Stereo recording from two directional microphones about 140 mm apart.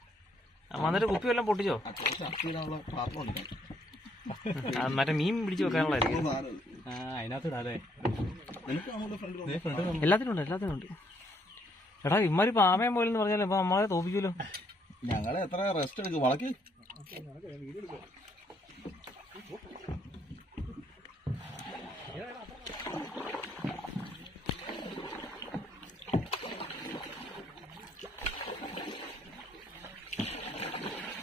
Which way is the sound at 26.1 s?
45° left (ahead or behind).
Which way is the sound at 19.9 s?
35° left (ahead or behind).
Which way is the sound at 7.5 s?
25° left (ahead or behind).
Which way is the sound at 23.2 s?
15° left (ahead or behind).